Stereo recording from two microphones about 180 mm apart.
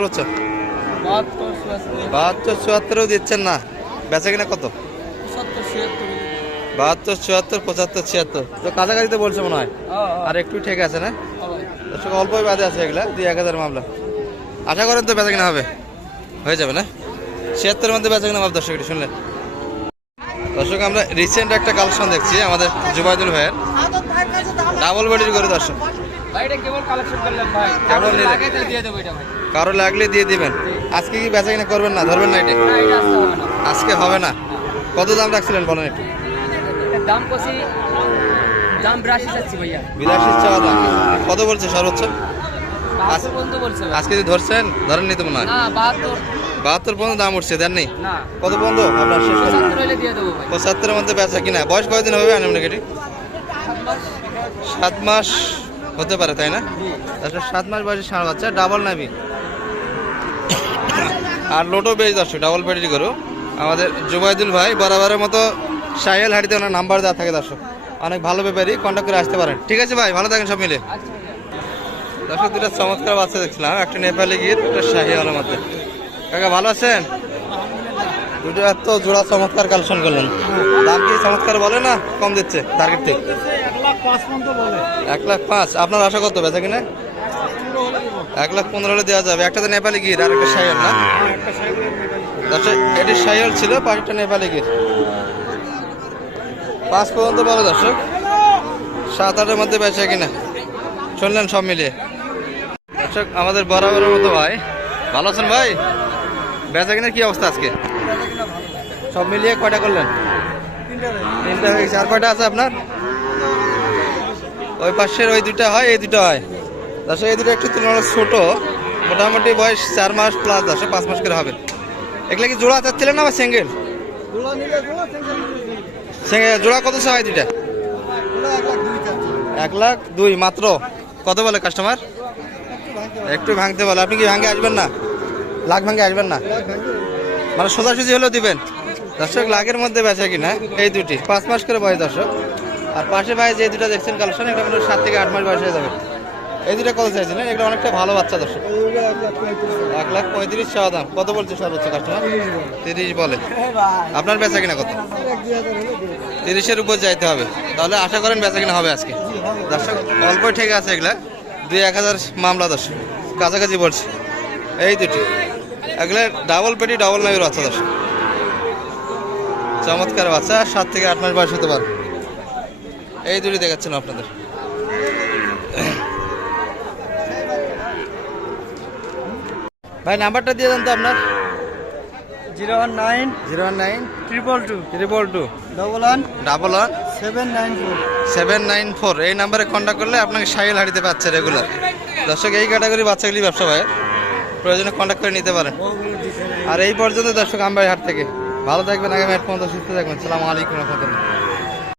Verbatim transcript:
বাহাত্তর চুয়াত্তরও দিচ্ছেন না, বেচা কিনা কত? বাহাত্তর চুয়াত্তর পঁচাত্তর ছিয়াত্তর, তো কাছাকাছি তো বলছে মনে হয়, আর একটু ঠিক আছে না? দর্শক অল্পই বাদে আছে এগুলা, দুই এক হাজার মামলা। আশা করেন তো বেচা কিনা হবে, হয়ে যাবে না? ছিয়াত্তরের মধ্যে বেচা কিনা হবে দর্শক, এটি শুনলেন। দর্শক আমরা রিসেন্ট একটা কালেকশন দেখছি আমাদের জুবাইদুল ভাইয়ের, ডাবল বডির করে দর্শক, কারো লাগলে দিয়ে দিবেন। আজকে কি বেচা কিনা করবেন না, ধরবেন না? এটা আজকে হবে না। কত দাম রাখছিলেন বলেন একটু? দাম কষি দাম বিরাশি চাচ্ছি ভাইয়া। বিরাশি চাওয়া দাম, কত বলছে সর্বোচ্চ? আজকে যদি ধরছেন, ধরেন নি তো মনে হয় বাহাত্তর পর্যন্ত দাম উঠছে, দেন নেই? কত পর্যন্ত আপনার শেষ? পঁচাত্তরের মধ্যে বেচা কিনা। বয়স কয়দিন হবে আনুমানিক? সাত মাস হতে পারে, তাই না? তারপর সাত মাস বয়সে ষাঁড় বাচ্চা, ডাবল নাবি আর লোটো বেশ দর্শক, ডাবল পেটি করো। আমাদের জুবাইদুল ভাই বরাবরের মতো সাহেল হাটিতে ওনার নাম্বার দেওয়া থাকে দর্শক, অনেক ভালো ব্যাপারই, কন্ট্যাক্ট করে আসতে পারেন। ঠিক আছে ভাই, ভালো থাকেন সব মিলে। দর্শক দুটা চমৎকার বাচ্চা দেখছিলাম, একটা নেপালি গির, একটা শাহি আলম মধ্যে। কাকা ভালো আছেন? দুটো এত জোড়া চমৎকার কালেকশন করলেন, দাম কি চমৎকার বলে না কম দিচ্ছে টার্গেট থেকে? এক লাখ পাঁচ। আপনার আশা কত বেচা কিনা? এক লাখ পনেরো হলে দেওয়া যাবে। একটা তো নেপালি গির আর একটা শাহিওয়াল না? দর্শক এটি শাহিওয়াল ছিল, পাঁচটা নেপালি গির। পাঁচ পর্যন্ত বলে দর্শক, সাত আটের মধ্যে বেচা কিনা শুনলেন সব মিলিয়ে। দর্শক আমাদের বরাবরের মতো ভাই, ভালো আছেন ভাই? বেচা কিনার কি অবস্থা আজকে? সব মিলিয়ে কয়টা করলেন? তিনটা হয়ে গেছে। আর কয়টা আছে আপনার? ওই পাশের ওই দুটা হয়, এই দুটো হয় দর্শক। এই দুটো একটু তুলনামূলক ছোট, মোটামুটি বয়স চার মাস প্লাস, দর্শক পাঁচ মাস করে হবে। এগুলা কি জোড়া চাচ্ছিলেন না বা সিঙ্গেল? জোড়া কত হয় দুইটা? এক লাখ দুই মাত্র। কত বলে কাস্টমার? একটু ভাঙতে বলে। আপনি কি ভাঙে আসবেন না? লাখ ভাঙে আসবেন না, মানে সোজাসুজি হলেও দিবেন দর্শক। লাখের মধ্যে বেচা কিনা এই দুটি, পাঁচ মাস করে বয়স দর্শক। আর পাশে ভাই যে দুটা দেখছেন কালেকশন, এটা মানে সাত থেকে আট মাস বয়স হয়ে যাবে। এই দুটা কত চাইছিলেন? এগুলো অনেকটা ভালো বাচ্চা দর্শক। এক লাখ পঁয়ত্রিশ চাওয়া দাম। কত বলছে সর্বোচ্চ কাস্টমার? তিরিশ বলে। আপনার বেচা কিনা কত? তিরিশের উপর যাইতে হবে, তাহলে আশা করেন বেচা কিনা হবে আজকে দর্শক। অল্প ঠিক আছে, এগুলা দুই এক হাজার মামলা দর্শক, কাছাকাছি বলছে। এই দুটি এগুলো ডাবল পেটি, ডাবল নামের বাচ্চা দর্শক, চমৎকার বাচ্চা, সাত থেকে আট মাস বয়স হতে পারে। এই দুটি দেখাচ্ছিলাম আপনাদের। ভাই নাম্বারটা দিয়ে দেন তো আপনার। Zero one nine zero one nine triple two triple two double one double one seven nine four seven nine four এই নাম্বারে কন্ট্যাক্ট করলে আপনাকে সাইকেল হারিতে পারছে রেগুলার দর্শক। এই ক্যাটাগরি বাচ্চাগুলি ব্যবসা ভাই, প্রয়োজনে কন্ট্যাক্ট করে নিতে পারেন। আর এই পর্যন্ত দর্শক আমবাড়ি হাট থেকে ভালো থাকবেন, আগামী হাট পর্যন্ত সুস্থ থাকবেন। সালামু আলাইকুম রহমতুল্লাহ।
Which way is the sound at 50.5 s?
5° left (ahead or behind).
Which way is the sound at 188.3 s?
Centre (ahead or behind).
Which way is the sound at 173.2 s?
Centre (ahead or behind).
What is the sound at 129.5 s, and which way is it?
A man's voice, 10° left (ahead or behind).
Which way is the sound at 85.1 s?
10° left (ahead or behind).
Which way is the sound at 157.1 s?
Centre (ahead or behind).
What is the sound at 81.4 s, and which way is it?
A man's voice, 10° left (ahead or behind).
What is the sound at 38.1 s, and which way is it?
Cattle, 45° left (ahead or behind).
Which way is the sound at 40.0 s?
20° left (ahead or behind).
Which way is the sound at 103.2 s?
10° left (ahead or behind).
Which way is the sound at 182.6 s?
10° right (ahead or behind).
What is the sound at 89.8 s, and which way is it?
Speech, 5° left (ahead or behind).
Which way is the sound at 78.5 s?
15° left (ahead or behind).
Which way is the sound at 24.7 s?
5° left (ahead or behind).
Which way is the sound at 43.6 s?
Centre (ahead or behind).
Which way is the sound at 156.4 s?
Centre (ahead or behind).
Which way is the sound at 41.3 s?
Centre (ahead or behind).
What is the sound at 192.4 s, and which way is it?
A man's voice, centre (ahead or behind).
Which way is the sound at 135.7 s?
20° left (ahead or behind).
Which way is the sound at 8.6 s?
10° left (ahead or behind).